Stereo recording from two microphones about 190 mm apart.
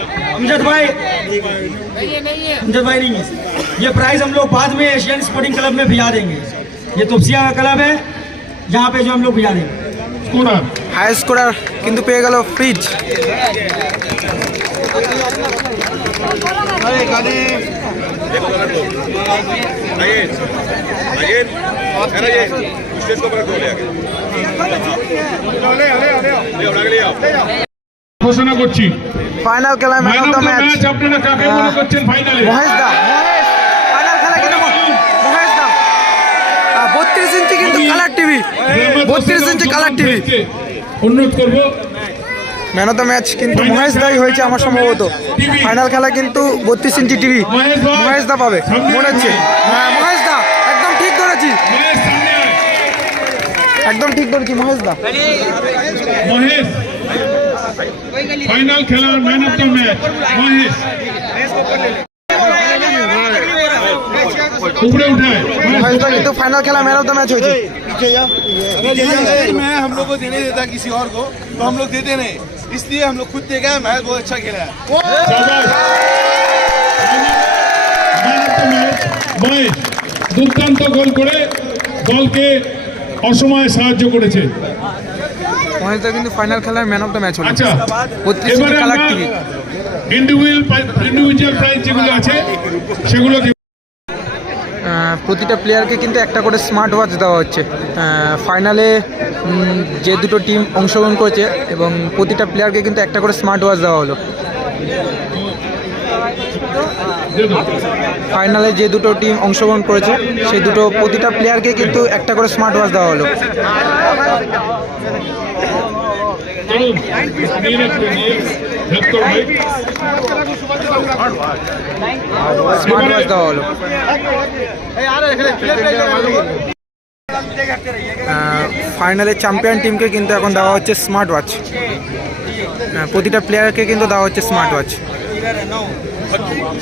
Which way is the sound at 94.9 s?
20° right (ahead or behind).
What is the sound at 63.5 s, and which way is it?
Chatter, 70° right (ahead or behind).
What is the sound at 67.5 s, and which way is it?
Speech, 40° left (ahead or behind).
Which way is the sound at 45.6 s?
5° left (ahead or behind).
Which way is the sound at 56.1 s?
60° right (ahead or behind).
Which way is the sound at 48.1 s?
10° right (ahead or behind).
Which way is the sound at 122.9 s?
25° right (ahead or behind).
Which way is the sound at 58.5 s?
70° right (ahead or behind).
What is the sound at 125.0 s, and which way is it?
Speech, 5° left (ahead or behind).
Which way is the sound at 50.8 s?
Centre (ahead or behind).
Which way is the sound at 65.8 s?
25° right (ahead or behind).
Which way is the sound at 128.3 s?
5° right (ahead or behind).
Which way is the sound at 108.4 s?
30° right (ahead or behind).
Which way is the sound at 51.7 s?
55° left (ahead or behind).